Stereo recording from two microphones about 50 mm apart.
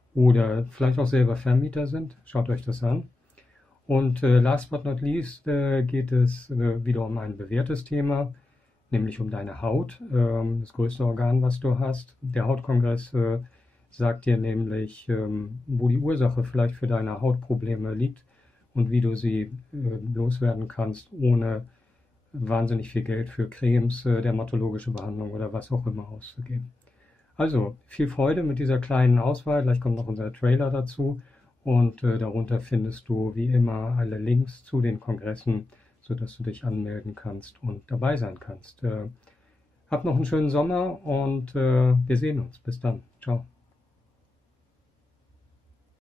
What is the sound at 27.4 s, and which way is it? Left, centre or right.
Speech, left.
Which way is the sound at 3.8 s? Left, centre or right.
Left.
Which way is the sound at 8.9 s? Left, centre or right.
Left.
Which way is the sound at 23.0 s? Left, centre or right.
Left.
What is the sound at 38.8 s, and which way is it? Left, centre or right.
A man's voice, left.